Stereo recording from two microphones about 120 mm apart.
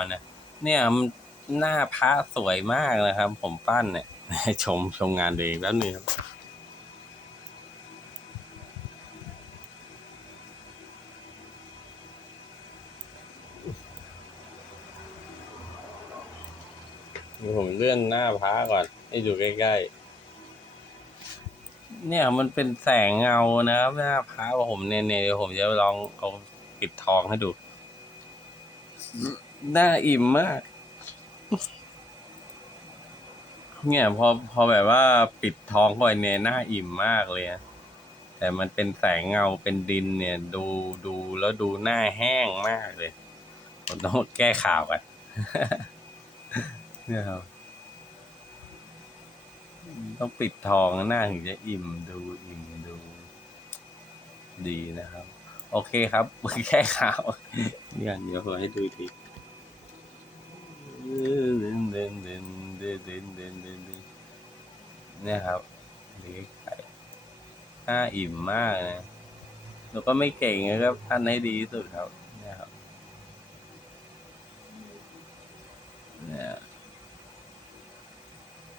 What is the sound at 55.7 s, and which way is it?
Speech, 15° left (ahead or behind).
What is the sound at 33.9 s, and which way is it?
Speech, 15° left (ahead or behind).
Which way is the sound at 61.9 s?
10° left (ahead or behind).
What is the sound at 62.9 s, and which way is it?
Speech, 10° left (ahead or behind).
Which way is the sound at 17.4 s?
35° left (ahead or behind).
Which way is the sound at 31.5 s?
Centre (ahead or behind).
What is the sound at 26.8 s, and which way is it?
Speech, 20° left (ahead or behind).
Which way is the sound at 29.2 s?
15° left (ahead or behind).